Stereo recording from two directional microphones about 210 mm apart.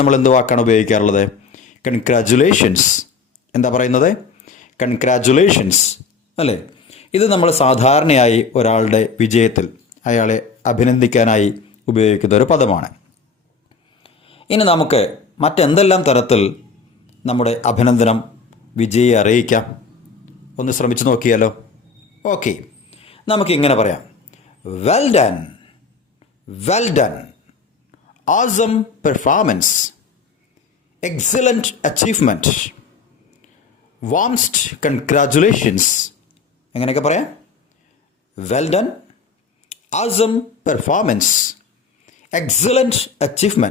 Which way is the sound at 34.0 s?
35° left (ahead or behind).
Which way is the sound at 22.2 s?
35° left (ahead or behind).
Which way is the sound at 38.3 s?
30° left (ahead or behind).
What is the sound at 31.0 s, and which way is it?
Speech, 35° left (ahead or behind).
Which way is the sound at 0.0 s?
35° left (ahead or behind).